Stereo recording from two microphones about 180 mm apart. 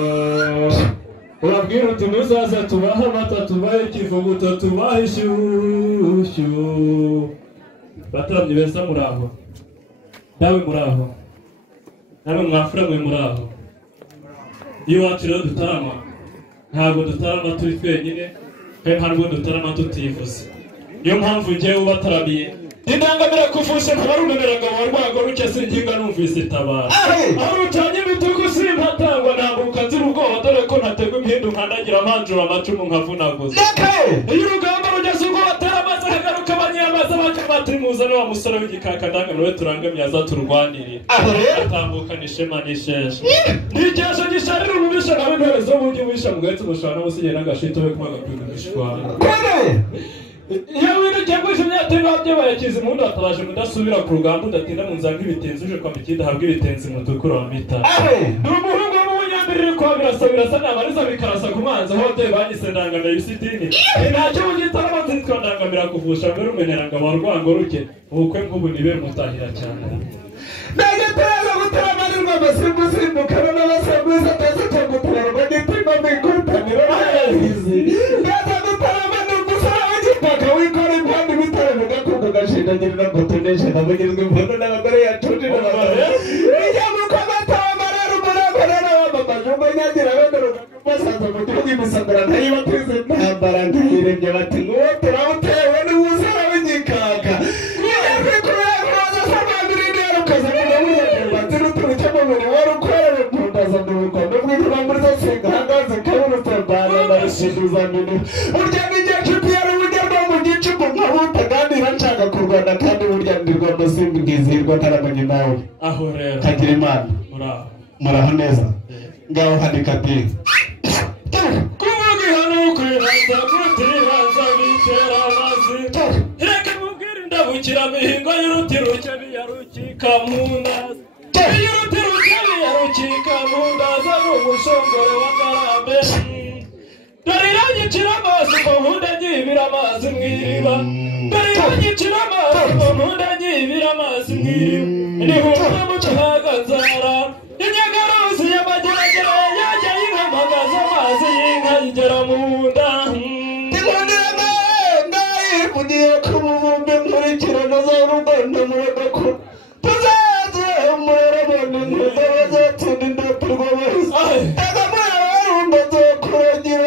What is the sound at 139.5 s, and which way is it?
Music, 50° left (ahead or behind).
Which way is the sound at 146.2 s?
45° left (ahead or behind).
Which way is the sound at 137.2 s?
50° left (ahead or behind).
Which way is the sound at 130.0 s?
55° left (ahead or behind).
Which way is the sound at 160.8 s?
45° left (ahead or behind).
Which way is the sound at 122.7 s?
50° left (ahead or behind).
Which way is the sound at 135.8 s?
50° left (ahead or behind).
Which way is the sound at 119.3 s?
50° left (ahead or behind).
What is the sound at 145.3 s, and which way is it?
Speech, 45° left (ahead or behind).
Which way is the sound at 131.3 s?
55° left (ahead or behind).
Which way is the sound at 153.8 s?
50° left (ahead or behind).